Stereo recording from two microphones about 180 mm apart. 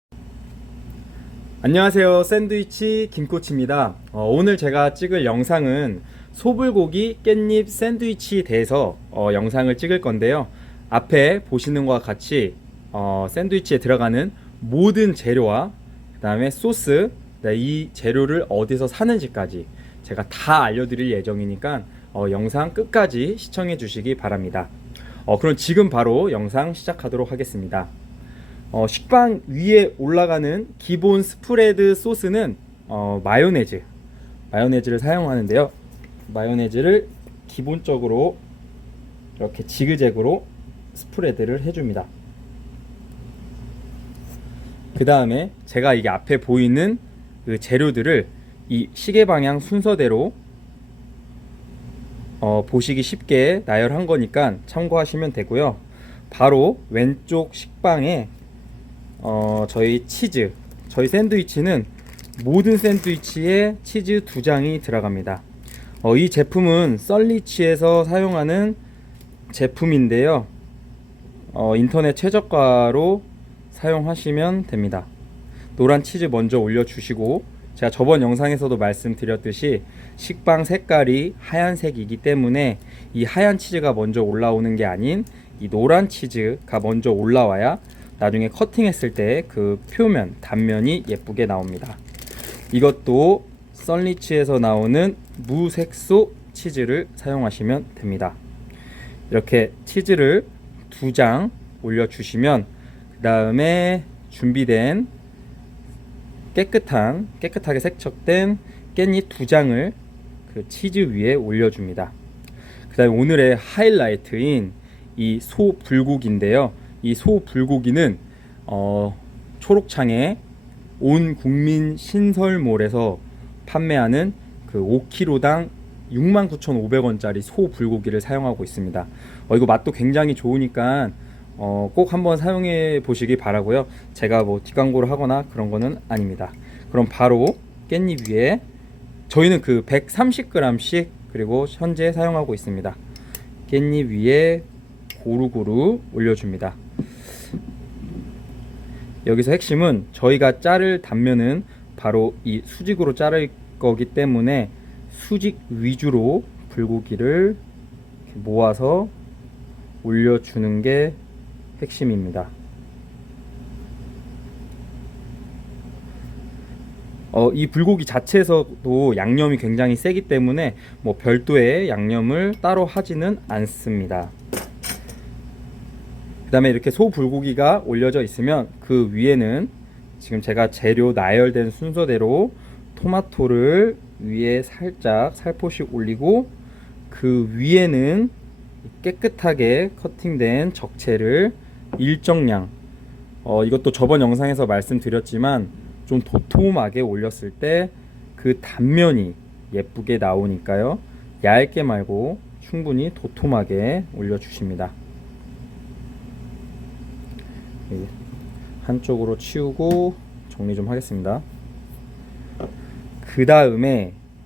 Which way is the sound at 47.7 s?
5° left (ahead or behind).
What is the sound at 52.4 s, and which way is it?
Speech, centre (ahead or behind).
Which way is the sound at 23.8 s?
5° left (ahead or behind).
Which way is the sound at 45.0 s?
30° left (ahead or behind).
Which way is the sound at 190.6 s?
10° left (ahead or behind).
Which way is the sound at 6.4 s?
10° right (ahead or behind).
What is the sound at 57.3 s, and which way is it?
A man's voice, 25° left (ahead or behind).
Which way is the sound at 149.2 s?
5° left (ahead or behind).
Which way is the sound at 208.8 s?
15° left (ahead or behind).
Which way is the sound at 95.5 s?
Centre (ahead or behind).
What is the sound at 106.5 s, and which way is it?
Speech, 5° left (ahead or behind).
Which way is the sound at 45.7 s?
5° left (ahead or behind).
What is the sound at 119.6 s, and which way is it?
Speech, 5° left (ahead or behind).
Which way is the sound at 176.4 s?
5° left (ahead or behind).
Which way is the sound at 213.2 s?
10° left (ahead or behind).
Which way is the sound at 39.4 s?
40° left (ahead or behind).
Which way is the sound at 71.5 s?
5° left (ahead or behind).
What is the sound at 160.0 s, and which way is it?
Speech, 15° left (ahead or behind).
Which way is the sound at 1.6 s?
Centre (ahead or behind).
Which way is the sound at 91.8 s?
20° left (ahead or behind).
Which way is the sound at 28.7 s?
10° left (ahead or behind).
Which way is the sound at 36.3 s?
35° left (ahead or behind).